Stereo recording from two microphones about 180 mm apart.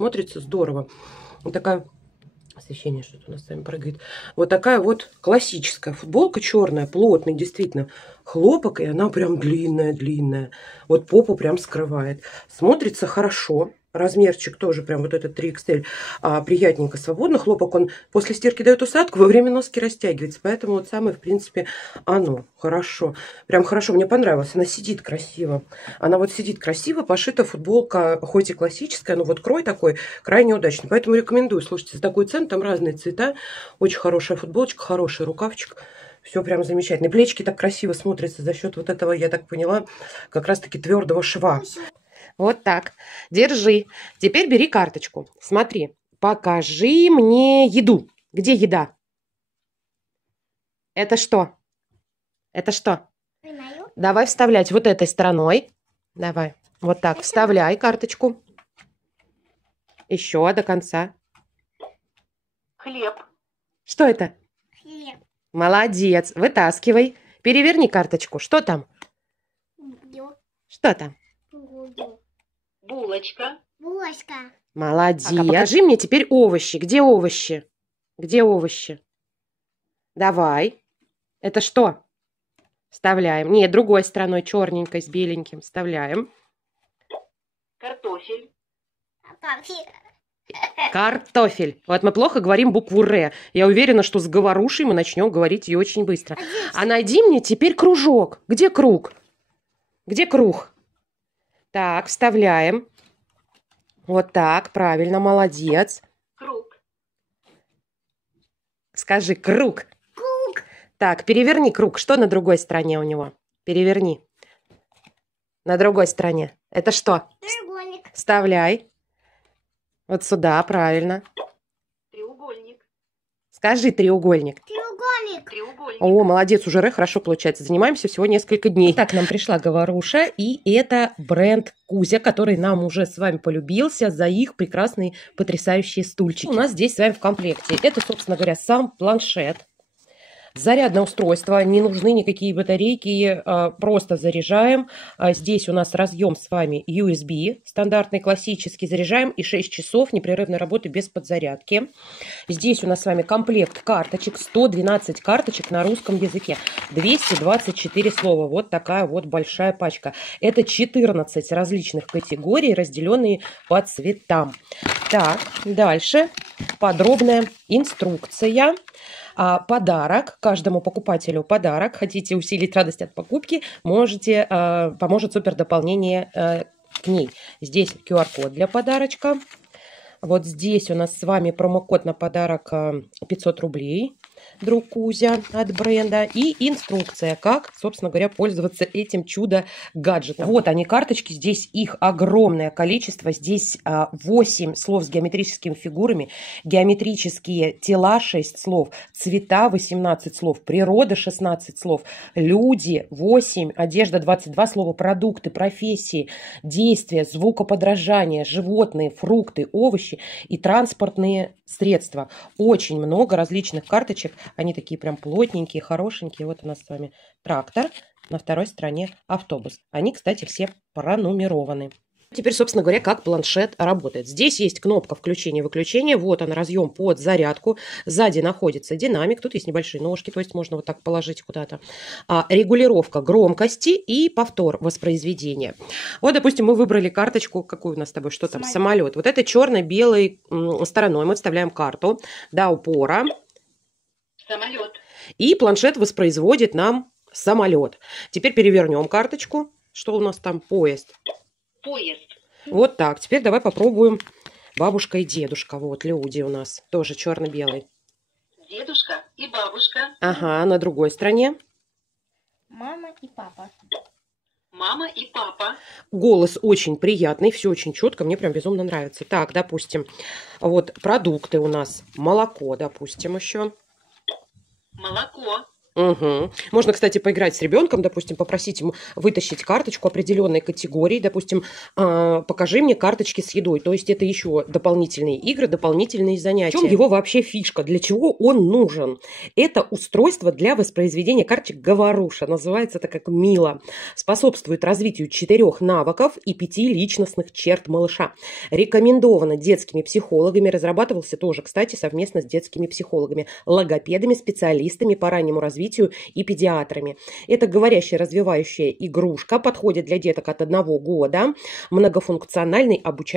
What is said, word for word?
Смотрится здорово. Вот такая... Освещение что-то у нас с вами прыгает. Вот такая вот классическая футболка черная, плотный, действительно, хлопок, и она прям длинная-длинная. Вот попу прям скрывает. Смотрится хорошо. Размерчик тоже прям вот этот три икс эль, а, приятненько, свободно. Хлопок, он после стирки дает усадку, во время носки растягивается. Поэтому вот самое, в принципе, оно хорошо. Прям хорошо, мне понравилось. Она сидит красиво. Она вот сидит красиво, пошита футболка, хоть и классическая, но вот крой такой крайне удачный. Поэтому рекомендую, слушайте, за такой цен, там разные цвета. Очень хорошая футболочка, хороший рукавчик. Все прям замечательно. Плечики так красиво смотрятся за счет вот этого, я так поняла, как раз-таки твердого шва. Вот так. Держи. Теперь бери карточку. Смотри. Покажи мне еду. Где еда? Это что? Это что? Понимаю. Давай вставлять вот этой стороной. Давай. Вот так. Это... Вставляй карточку. Еще до конца. Хлеб. Что это? Хлеб. Молодец. Вытаскивай. Переверни карточку. Что там? Что там? Булочка. Булочка. Молодец. А покажи мне теперь овощи. Где овощи? Где овощи? Давай. Это что? Вставляем. Нет, другой стороной, черненькой, с беленьким. Вставляем. Картофель. Картофель. Вот мы плохо говорим букву Р. Я уверена, что с говорушей мы начнем говорить ее очень быстро. А найди мне теперь кружок. Где круг? Где круг? Так, вставляем. Вот так, правильно, молодец. Круг. Скажи, круг. Круг. Так, переверни круг. Что на другой стороне у него? Переверни. На другой стороне. Это что? Треугольник. Вставляй. Вот сюда, правильно. Треугольник. Скажи, треугольник. Треугольник. Треугольник. О, молодец, уже Р хорошо получается. Занимаемся всего несколько дней. Так, нам пришла говоруша, и это бренд Кузя, который нам уже с вами полюбился за их прекрасные, потрясающие стульчики. У нас здесь с вами в комплекте. Это, собственно говоря, сам планшет. Зарядное устройство, не нужны никакие батарейки, просто заряжаем. Здесь у нас разъем с вами ю эс би, стандартный, классический, заряжаем, и шесть часов непрерывной работы без подзарядки. Здесь у нас с вами комплект карточек, сто двенадцать карточек на русском языке, двести двадцать четыре слова, вот такая вот большая пачка. Это четырнадцать различных категорий, разделенные по цветам. Так, дальше подробная инструкция. А подарок, каждому покупателю подарок. Хотите усилить радость от покупки, можете, а, поможет супер дополнение а, к ней. Здесь ку ар код для подарочка. Вот здесь у нас с вами промокод на подарок пятьсот рублей. Друг Кузя от бренда. И инструкция, как, собственно говоря, пользоваться этим чудо-гаджетом. Вот они, карточки. Здесь их огромное количество. Здесь восемь слов с геометрическими фигурами. Геометрические тела шесть слов. Цвета восемнадцать слов. Природа шестнадцать слов. Люди восемь. Одежда двадцать два слова. Продукты, профессии, действия, звукоподражание, животные, фрукты, овощи и транспортные средства. Очень много различных карточек. Они такие прям плотненькие, хорошенькие. Вот у нас с вами трактор, на второй стороне автобус. Они, кстати, все пронумерованы. Теперь, собственно говоря, как планшет работает. Здесь есть кнопка включения-выключения. Вот он, разъем под зарядку. Сзади находится динамик. Тут есть небольшие ножки, то есть можно вот так положить куда-то. А, регулировка громкости и повтор воспроизведения. Вот, допустим, мы выбрали карточку. Какую у нас с тобой? Что там? Самолет. Самолет. Вот это черно-белой стороной мы вставляем карту до упора. Самолет. И планшет воспроизводит нам самолет. Теперь перевернем карточку. Что у нас там? Поезд. Поезд. Вот так. Теперь давай попробуем бабушка и дедушка. Вот люди у нас. Тоже черно-белый. Дедушка и бабушка. Ага, на другой стороне. Мама и папа. Мама и папа. Голос очень приятный, все очень четко, мне прям безумно нравится. Так, допустим, вот продукты у нас. Молоко, допустим, еще. Молоко. Угу. Можно, кстати, поиграть с ребенком, допустим, попросить ему вытащить карточку определенной категории, допустим, э, покажи мне карточки с едой. То есть это еще дополнительные игры, дополнительные занятия. В чем его вообще фишка? Для чего он нужен? Это устройство для воспроизведения карточек говоруша. Называется это как мило. Способствует развитию четырех навыков и пяти личностных черт малыша. Рекомендовано детскими психологами. Разрабатывался тоже, кстати, совместно с детскими психологами, логопедами, специалистами по раннему развитию и педиатрами. Это говорящая развивающая игрушка, подходит для деток от одного года, многофункциональный обучающий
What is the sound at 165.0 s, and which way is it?
Speech, 10° left (ahead or behind).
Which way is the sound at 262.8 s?
10° left (ahead or behind).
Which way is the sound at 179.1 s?
5° right (ahead or behind).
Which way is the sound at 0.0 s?
5° left (ahead or behind).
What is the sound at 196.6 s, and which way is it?
Speech, 10° right (ahead or behind).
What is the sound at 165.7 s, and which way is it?
Speech, 5° right (ahead or behind).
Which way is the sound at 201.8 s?
10° right (ahead or behind).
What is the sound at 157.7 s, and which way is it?
Speech, 10° right (ahead or behind).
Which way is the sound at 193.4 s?
10° right (ahead or behind).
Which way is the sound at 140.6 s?
5° right (ahead or behind).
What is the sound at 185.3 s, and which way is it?
Speech, 15° left (ahead or behind).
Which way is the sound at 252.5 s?
5° right (ahead or behind).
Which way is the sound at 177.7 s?
5° right (ahead or behind).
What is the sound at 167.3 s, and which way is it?
Speech, 5° right (ahead or behind).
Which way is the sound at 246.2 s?
Centre (ahead or behind).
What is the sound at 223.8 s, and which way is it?
Speech, centre (ahead or behind).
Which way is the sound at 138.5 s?
10° right (ahead or behind).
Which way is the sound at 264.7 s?
5° right (ahead or behind).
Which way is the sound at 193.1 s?
10° left (ahead or behind).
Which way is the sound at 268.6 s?
5° right (ahead or behind).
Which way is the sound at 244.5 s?
5° left (ahead or behind).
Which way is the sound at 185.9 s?
5° left (ahead or behind).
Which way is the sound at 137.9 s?
10° left (ahead or behind).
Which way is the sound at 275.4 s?
5° right (ahead or behind).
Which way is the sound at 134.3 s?
Centre (ahead or behind).